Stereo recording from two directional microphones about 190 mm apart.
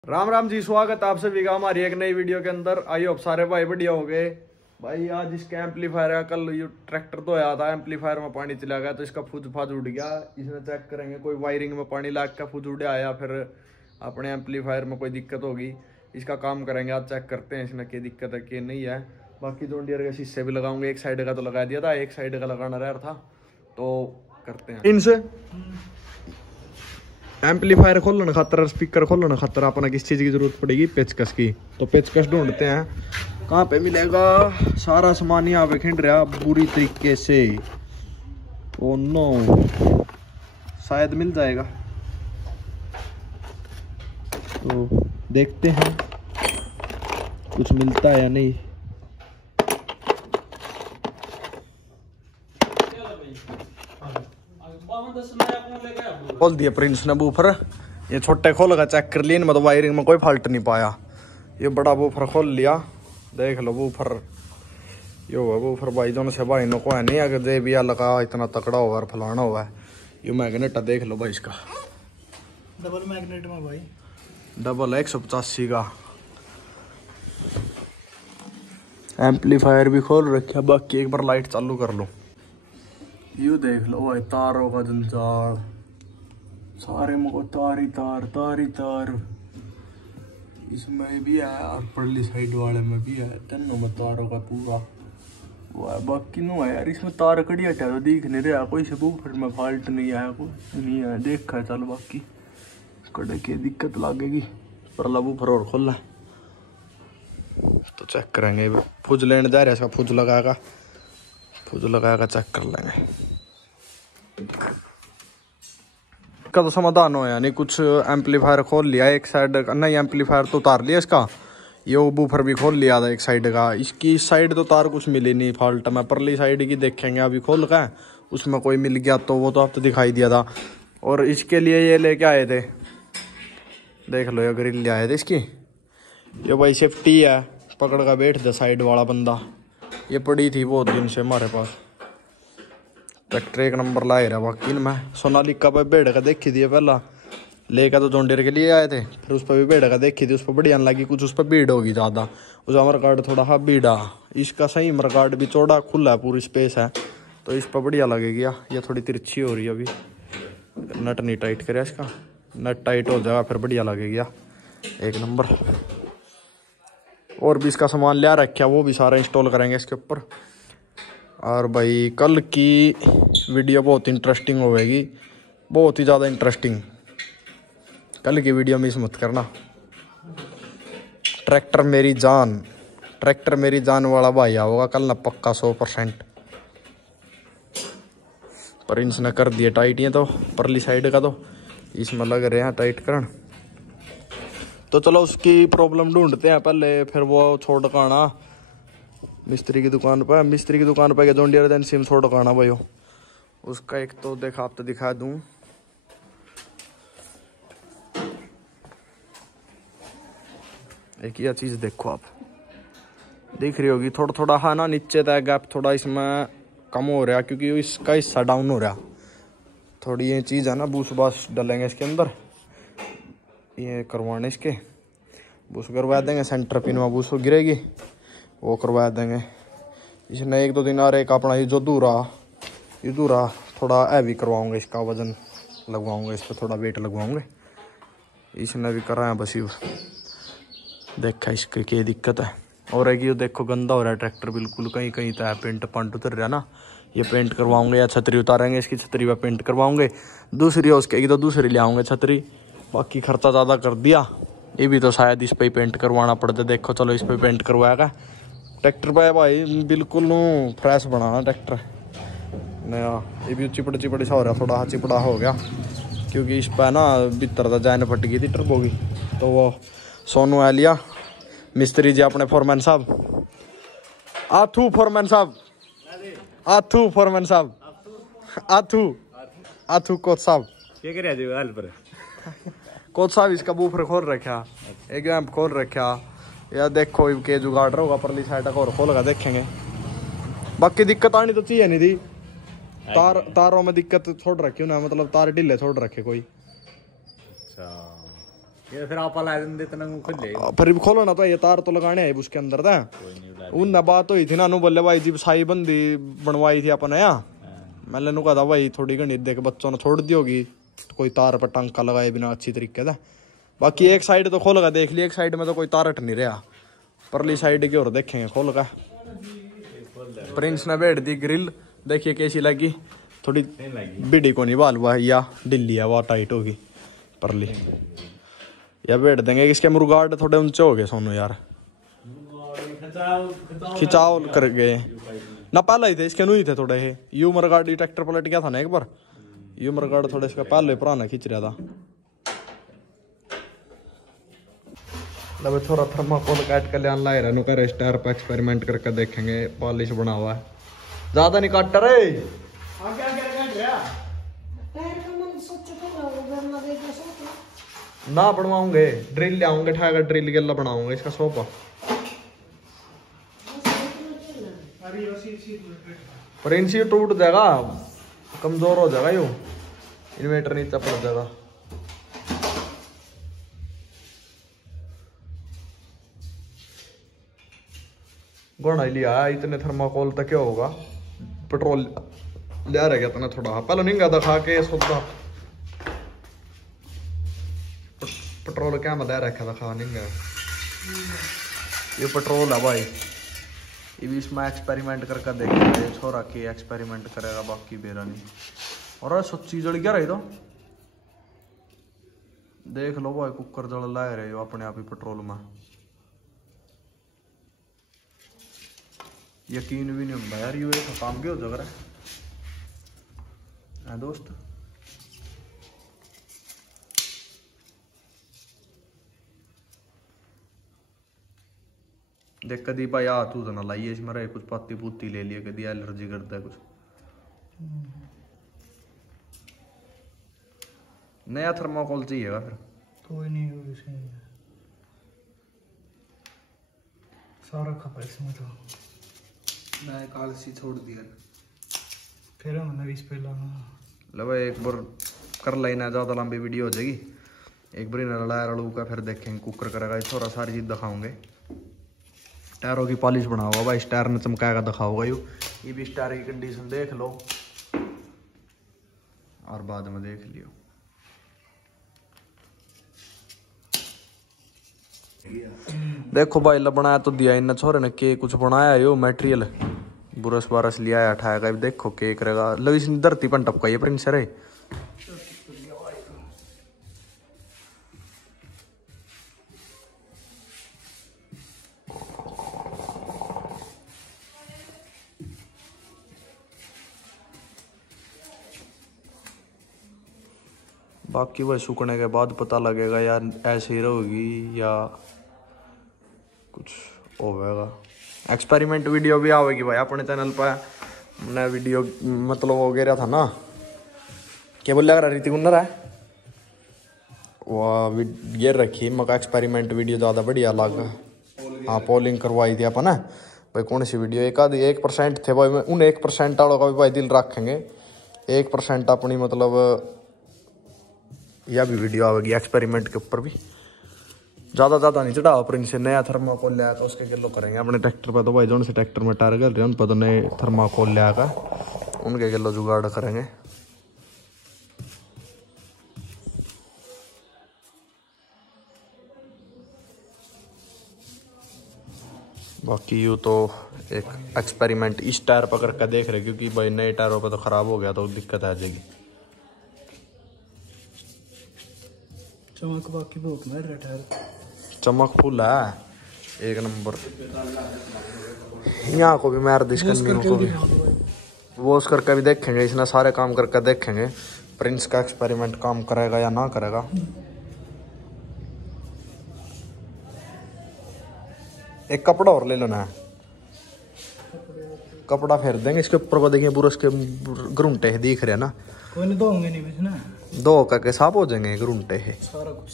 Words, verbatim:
राम राम जी, स्वागत आप सभी का हमारी एक नई वीडियो के अंदर। आई होप सारे भाई बढ़िया हो गए। भाई आज इसका एम्पलीफायर है, कल ये ट्रैक्टर तो आया था, एम्पलीफायर में पानी चला गया तो इसका फूज फाज उड़ गया। इसमें चेक करेंगे कोई वायरिंग में पानी लाग का फूज उड़ आया, फिर अपने एम्पलीफायर में कोई दिक्कत होगी। इसका काम करेंगे आज, चेक करते हैं इसमें क्या दिक्कत है क्या नहीं है। बाकी जोन डियर के शीशे भी लगाऊंगे, एक साइड का तो लगा दिया था, एक साइड का लगाना रह था तो करते हैं। इनसे एम्पलीफायर खोलने खातर, स्पीकर खोलने खातर अपना किस चीज़ की जरूरत पड़ेगी? पेचकस की। तो पेचकस ढूंढते हैं, कहाँ पे मिलेगा? सारा सामान यहाँ पे खिंड रहा बुरी तरीके से। ओ नो, शायद मिल जाएगा तो देखते हैं कुछ मिलता है या नहीं। खोल दिया प्रिंस ने बूफर, ये छोटे खोल का चेक कर लिए, मतलब वायरिंग में कोई फॉल्ट नहीं पाया। ये बड़ा बूफर खोल लिया, देख लो बूफर यो है बूफर भाई जोन से भाई नो को है नहीं अगर जे भी लगा इतना तकड़ा हुआ और फलाना हुआ है। ये मैग्नेट देख लो भाई, इसका डबल मैग्नेट में भाई डबल एक सौ पचासी का। एम्पलीफायर भी खोल रखा, बाकी एक बार लाइट चालू कर लो। यू देख लो भाई, तारों का जंजाल, सारे मुझको तारी तार तारी तार। इसमें भी है और परली साइड वाले में भी है, तीनों में तारों का पूरा वो है। बाकी नो है यार, इसमें तार कड़ी हटा तो दिख नहीं रहा, कोई से बूफर में फॉल्ट नहीं आया, कोई नहीं है देखा है। चल बाकी कड़े की दिक्कत लगेगी, परला बूफर और खोलना तो चेक करेंगे। फुज लेने जा रहे हैं, इसका फुज लगाएगा, फुज लगाएगा चेक कर लेंगे। का तो समाधान हो या नहीं कुछ। एम्पलीफायर खोल लिया एक साइड का, नहीं एम्पलीफायर तो उतार लिया इसका। ये वो बूफर भी खोल लिया था एक साइड का, इसकी इस साइड तो तार कुछ मिली नहीं फॉल्ट में। परली साइड की देखेंगे अभी खोल का, उसमें कोई मिल गया तो वो तो आपको दिखाई दिया था। और इसके लिए ये लेके आए थे, देख लो ये ग्रिल ले आए थे इसकी। ये भाई सेफ्टी है, पकड़ का बैठ दे साइड वाला बंदा। ये पड़ी थी बहुत दिन से हमारे पास, ट्रैक्टर एक नंबर लाए रहा। बाकी मैं सोनालिका पे बैठ का देखी थी पहला, लेकर तो जोंडियर के लिए आए थे, फिर उस पर भी बैठ का देखी थी, उस पर बढ़िया लगी। कुछ उस पर भीड़ होगी ज़्यादा, उस अमर कार्ड थोड़ा हाँ भीड़ा। इसका सही अमर कार्ड भी चौड़ा खुला है, पूरी स्पेस है तो इस पर बढ़िया लगेगी। ये थोड़ी तिरछी हो रही है अभी, नट नहीं टाइट करे इसका, नट टाइट हो जाएगा फिर बढ़िया लगेगी एक नंबर। और भी इसका सामान लिया रखा, वो भी सारा इंस्टॉल करेंगे इसके ऊपर। और भाई कल की वीडियो बहुत इंटरेस्टिंग होगी, बहुत ही ज़्यादा इंटरेस्टिंग। कल की वीडियो मिस मत करना। ट्रैक्टर मेरी जान, ट्रैक्टर मेरी जान वाला भाई होगा कल ना पक्का सौ परसेंट। पर इनसे कर दिए टाइट, ये तो परली साइड का तो इसमें लग रहे हैं टाइट करन। तो चलो उसकी प्रॉब्लम ढूंढते हैं पहले, फिर वो छोड़ काना मिस्त्री की दुकान पर। मिस्त्री की दुकान पर जोन डियर देन सिम छोड़ काना भाई, उसका एक तो देखा आप तो दिखा दूं। एक यह चीज देखो आप, दिख रही होगी थोड़ा थोड़ा है ना नीचे तक गैप थोड़ा इसमें कम हो रहा, क्योंकि इसका हिस्सा डाउन हो रहा। थोड़ी ये चीज़ है ना, बूस बास डालेंगे इसके अंदर, ये करवाने इसके बूस करवा देंगे। सेंटर पिन में बूस गिरेगी वो करवा देंगे। इसने एक दो दिन आ रहे एक अपना ये जो दूरा ये दूरा थोड़ा हैवी करवाऊंगे, इसका वजन लगवाऊंगे, इस पर थोड़ा वेट लगवाऊंगे। इसने भी कराया बस ये देखा इसकी क्या दिक्कत है। और एक ये देखो गंदा हो रहा है ट्रैक्टर बिल्कुल, कहीं कहीं तो है पेंट पंट उतर रहा है ना, ये पेंट करवाऊंगे या छतरी उतारेंगे इसकी, छतरी पर पेंट करवाऊंगे। दूसरी है उसके तो दूसरी ले आऊँगे छतरी। बाकी खर्चा ज़्यादा कर दिया, ये भी तो शायद इस पर ही पेंट करवाना पड़ता। देखो चलो इस पर पेंट करवाएगा ट्रैक्टर पे भाई, बिल्कुल फ्रेश बनाना ट्रैक्टर नया। ये भी चिपड़ चिपड़ सा हो रहा, थोड़ा चिपड़ा हो गया क्योंकि इस पर ना भीतर का जैन फट गई थी टर्बो की। तो वो सोनू आ लिया मिस्त्री जी अपने फोरमैन साहब, आथू फोरमैन साहब, आथू फोरमैन साहब, आथू आथू कोच साहब क्या कर रहे पर कोच साहब इसका बूफर खोल रखा, एक एम्प खोल रखा। या देखो के जुगाड़ रहा होगा परली साइड का और खोल देखेंगे। बाकी दिक्कत आनी तो चाहिए नहीं थी, तार तारों में दिक्कत छोड़ रखी ना, मतलब तार ढीले छोड़ रखे कोई। अच्छा ये फिर आप ला देते इतना खोल फिर भी खोलो ना तो ये तार तो लगाने है उसके अंदर था उन बात हुई थी ना नु बोले भाई जी साई बंदी बनवाई थी अपन यहाँ मैंने नु कहा था भाई थोड़ी घनी देख बच्चों ने छोड़ दी होगी तो कोई तार पर टंका लगाए बिना अच्छी तरीके से बाकी एक साइड तो खोल का देख ली एक साइड में तो कोई तार हट नहीं रहा परली साइड की और देखेंगे खोल का प्रिंस ने बैठ दी ग्रिल देखिए कैसी लगी थोड़ी बिडी को नहीं बाल हुआ या ढिल्ली है वो टाइट होगी परली या बैठ देंगे इसके मुर्गाड थोड़े ऊंचे हो गए सोनू यार खिंचाव कर गए ना पहला ही थे इसके नु ही थे थोड़े है यू मुर्गाड ट्रैक्टर पलट गया था ना एक बार यू मुर्गाड थोड़े इसका पहले पुराना खींच रहा था अब थोड़ा थर्माकोल काट कर लिया ला रहा कर स्टार पर एक्सपेरिमेंट करके देखेंगे पॉलिश बना हुआ है ज्यादा नहीं काट रहे आगे आगे काट रहा टायर का मन सोच तो बना देगा सोफा ना बनवाऊंगे ड्रिल ले आऊंगे ठाकर ड्रिल के ला बनाऊंगा इसका सोफा पर इनसी टूट जाएगा कमजोर हो जाएगा यू इन्वर्टर नीचे पड़ जाएगा गोना लिया इतने थर्माकोल तक क्या होगा पेट्रोल लिया रह गया था ना थोड़ा पहले नहीं गया खा के सोचा पेट्रोल क्या मैं ले रखा था खा नहीं गया ये पेट्रोल है भाई ये भी इसमें एक्सपेरिमेंट करके देखेंगे छोरा के एक्सपेरिमेंट करेगा बाकी बेरा नहीं और सच्ची जल गया रही तो देख लो भाई कुकर जल ला रहे हो अपने आप ही पेट्रोल में यकीन भी नहीं होता यार यू एक काम भी हो जाएगा है दोस्त देख कदी भाई आ तू ना लाइए इसमें रहे कुछ पत्ती पुत्ती ले लिया कदी एलर्जी करता है कुछ नया थर्माकोल चाहिएगा फिर कोई नहीं हो सारा खपा इसमें तो मैं कालसी छोड़ दिया फिर हमने इस पे लगा एक बार कर लेना ज़्यादा लंबी वीडियो हो जाएगी एक बार इन्हें लड़ाया रड़ू का फिर देखेंगे कुकर करेगा थोड़ा सारी चीज़ दिखाऊंगे टायरों की पॉलिश बना हुआ भाई टायर ने चमकाएगा दिखाओगा यू ये भी टायर की कंडीशन देख लो और बाद में देख लियो देखो भाई ला बनाया तो दिया इन छोरे ने के कुछ बनाया यो मटेरियल बुरस बारस लिया उठाएगा देखो के करेगा लो इस धरती पर टपका ये प्रिंस है बाकी वह सूखने के बाद पता लगेगा यार ऐसे ही रहेगी या कुछ होगा एक्सपेरिमेंट वीडियो भी आवेगी भाई अपने चैनल पर नया वीडियो मतलब हो गया था ना क्या बोल रहा रीति गुन्नर है वह गिर रखी मका एक्सपेरिमेंट वीडियो ज़्यादा बढ़िया लगा हाँ पोलिंग करवाई थी अपन भाई कौन सी वीडियो एक आधी एक परसेंट थे भाई उन एक परसेंट वालों का भी भाई दिल रखेंगे एक परसेंट अपनी मतलब यह भी वीडियो आएगी एक्सपेरिमेंट के ऊपर भी ज़्यादा ज़्यादा नहीं चढ़ा पर इनसे नया थर्माकोल लिया था उसके किलो करेंगे अपने ट्रैक्टर पर तो भाई जो से ट्रैक्टर में टायर कर रहे हैं उन पर तो नए थर्माकोल लिया था उनके किलो जुगाड़ करेंगे बाकी यूँ तो एक एक्सपेरिमेंट इस टायर पर करके देख रहे क्योंकि भाई नए टायरों पर तो ख़राब हो गया तो दिक्कत आ जाएगी चमक बाकी बहुत मार रहा टायर चमक फुल है एक नंबर यहाँ को भी मार दी को भी वॉश करके भी देखेंगे इसने सारे काम करके देखेंगे प्रिंस का एक्सपेरिमेंट काम करेगा या ना करेगा एक कपड़ा और ले लेना है कपड़ा फेर देंगे इसके ऊपर को देखिए बुरस के ग्रुंटे दिख रहे हैं ना कोई नहीं धोंगे नहीं ना दो का के साफ हो जाएंगे ग्रुंटे है सारा कुछ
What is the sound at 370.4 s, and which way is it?
A man's voice, centre (ahead or behind).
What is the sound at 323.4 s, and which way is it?
Speech, 40° left (ahead or behind).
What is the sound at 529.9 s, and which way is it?
Speech, 50° left (ahead or behind).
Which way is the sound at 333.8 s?
35° left (ahead or behind).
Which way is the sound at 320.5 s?
20° left (ahead or behind).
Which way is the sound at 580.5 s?
20° left (ahead or behind).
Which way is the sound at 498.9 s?
15° left (ahead or behind).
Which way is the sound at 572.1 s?
10° left (ahead or behind).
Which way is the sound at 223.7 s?
10° left (ahead or behind).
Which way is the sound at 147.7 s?
35° left (ahead or behind).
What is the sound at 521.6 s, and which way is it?
A man's voice, 20° left (ahead or behind).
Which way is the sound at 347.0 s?
20° left (ahead or behind).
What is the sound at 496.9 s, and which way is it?
A man's voice, 40° left (ahead or behind).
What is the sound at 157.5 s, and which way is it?
Speech, 10° left (ahead or behind).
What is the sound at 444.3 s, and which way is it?
Speech, 15° left (ahead or behind).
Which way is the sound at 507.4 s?
25° left (ahead or behind).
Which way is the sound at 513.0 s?
20° left (ahead or behind).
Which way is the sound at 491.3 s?
30° left (ahead or behind).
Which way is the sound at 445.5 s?
15° left (ahead or behind).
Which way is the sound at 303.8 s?
45° left (ahead or behind).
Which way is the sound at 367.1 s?
15° left (ahead or behind).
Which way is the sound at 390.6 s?
Centre (ahead or behind).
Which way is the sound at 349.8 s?
20° left (ahead or behind).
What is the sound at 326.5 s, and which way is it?
A man's voice, 35° left (ahead or behind).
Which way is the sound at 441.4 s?
Centre (ahead or behind).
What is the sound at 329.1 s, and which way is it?
A man's voice, 35° left (ahead or behind).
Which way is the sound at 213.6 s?
10° left (ahead or behind).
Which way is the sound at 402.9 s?
Centre (ahead or behind).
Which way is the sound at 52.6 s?
Centre (ahead or behind).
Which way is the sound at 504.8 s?
25° left (ahead or behind).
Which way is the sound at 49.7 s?
Centre (ahead or behind).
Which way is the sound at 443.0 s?
Centre (ahead or behind).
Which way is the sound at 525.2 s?
5° right (ahead or behind).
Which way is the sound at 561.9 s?
25° left (ahead or behind).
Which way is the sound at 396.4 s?
Centre (ahead or behind).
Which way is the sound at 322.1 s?
30° left (ahead or behind).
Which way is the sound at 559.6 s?
25° left (ahead or behind).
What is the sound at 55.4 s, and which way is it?
Chop, centre (ahead or behind).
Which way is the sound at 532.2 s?
15° left (ahead or behind).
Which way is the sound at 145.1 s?
40° left (ahead or behind).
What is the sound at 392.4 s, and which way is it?
Speech, centre (ahead or behind).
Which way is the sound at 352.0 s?
Centre (ahead or behind).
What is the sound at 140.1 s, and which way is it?
Speech, 25° left (ahead or behind).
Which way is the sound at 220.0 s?
15° left (ahead or behind).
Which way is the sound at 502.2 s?
25° left (ahead or behind).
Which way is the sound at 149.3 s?
50° left (ahead or behind).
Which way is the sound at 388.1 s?
15° left (ahead or behind).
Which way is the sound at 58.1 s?
10° left (ahead or behind).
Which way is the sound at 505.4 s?
10° left (ahead or behind).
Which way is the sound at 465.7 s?
10° left (ahead or behind).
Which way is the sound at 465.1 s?
Centre (ahead or behind).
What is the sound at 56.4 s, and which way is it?
Speech, 30° left (ahead or behind).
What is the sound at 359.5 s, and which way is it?
A man's voice, 25° left (ahead or behind).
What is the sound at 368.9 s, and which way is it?
Speech, 10° left (ahead or behind).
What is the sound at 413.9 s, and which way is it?
A man's voice, 15° left (ahead or behind).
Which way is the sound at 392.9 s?
Centre (ahead or behind).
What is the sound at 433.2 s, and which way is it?
Speech, centre (ahead or behind).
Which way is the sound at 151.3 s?
25° left (ahead or behind).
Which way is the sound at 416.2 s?
Centre (ahead or behind).